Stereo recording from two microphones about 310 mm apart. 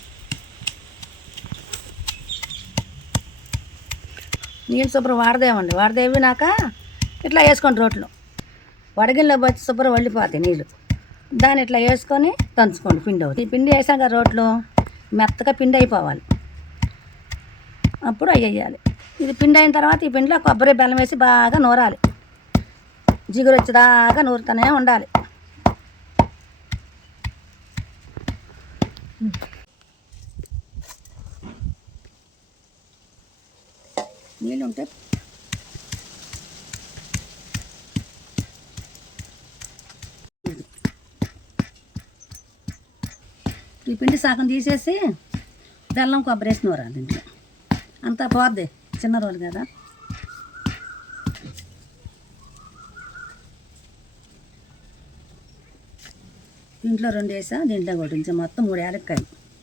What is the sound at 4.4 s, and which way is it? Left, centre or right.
A woman's voice, centre.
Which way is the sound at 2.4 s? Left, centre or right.
Centre.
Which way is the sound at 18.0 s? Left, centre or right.
Centre.